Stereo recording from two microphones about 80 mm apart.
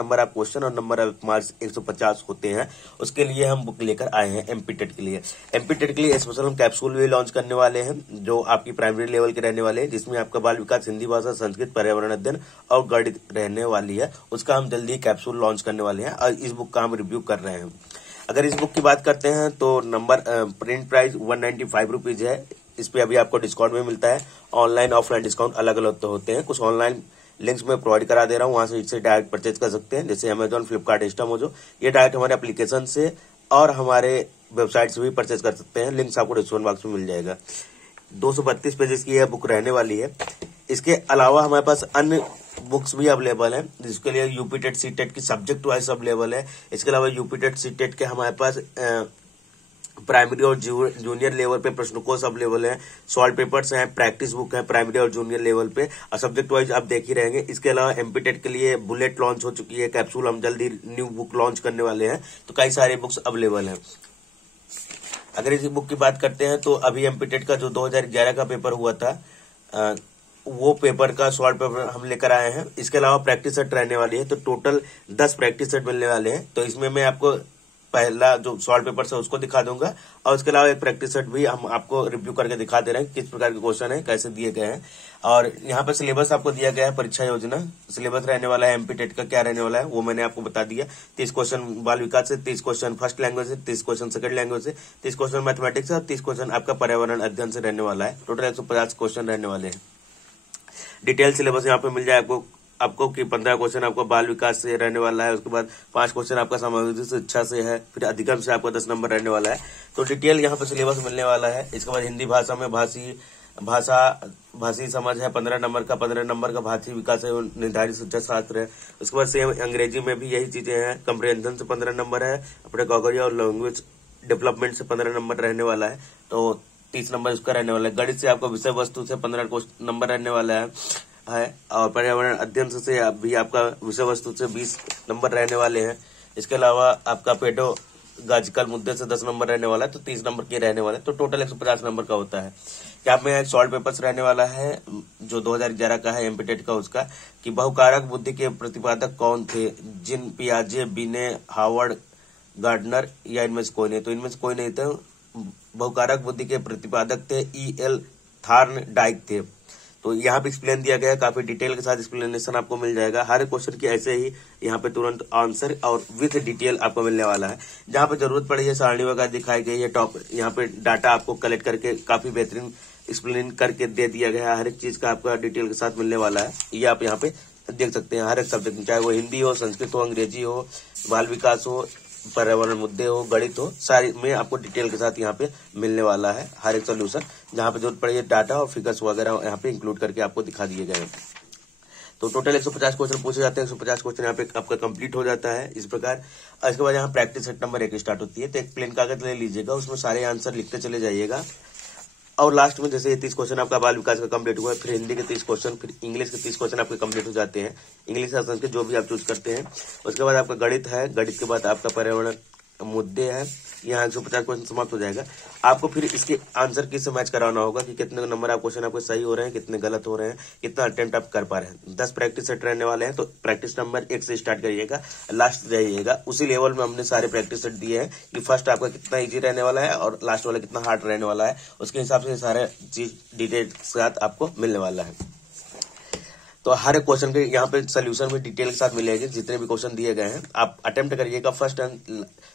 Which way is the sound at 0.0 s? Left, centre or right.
Centre.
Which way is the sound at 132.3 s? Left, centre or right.
Centre.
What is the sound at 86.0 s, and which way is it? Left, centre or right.
A man's voice, centre.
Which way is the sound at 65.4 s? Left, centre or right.
Centre.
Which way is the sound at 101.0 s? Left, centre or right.
Centre.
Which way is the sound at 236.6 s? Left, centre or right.
Centre.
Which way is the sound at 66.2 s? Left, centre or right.
Centre.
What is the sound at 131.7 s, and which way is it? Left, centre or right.
Speech, centre.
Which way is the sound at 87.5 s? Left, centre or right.
Centre.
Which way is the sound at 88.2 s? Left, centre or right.
Centre.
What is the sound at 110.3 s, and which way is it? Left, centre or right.
A man's voice, centre.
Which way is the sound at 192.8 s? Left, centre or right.
Centre.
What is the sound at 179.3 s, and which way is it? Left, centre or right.
Speech, centre.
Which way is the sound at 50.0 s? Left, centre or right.
Centre.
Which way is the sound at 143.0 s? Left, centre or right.
Centre.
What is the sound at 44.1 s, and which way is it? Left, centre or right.
Speech, centre.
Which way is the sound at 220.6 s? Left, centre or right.
Centre.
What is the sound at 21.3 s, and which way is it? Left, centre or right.
A man's voice, centre.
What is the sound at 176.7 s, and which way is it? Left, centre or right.
Speech, centre.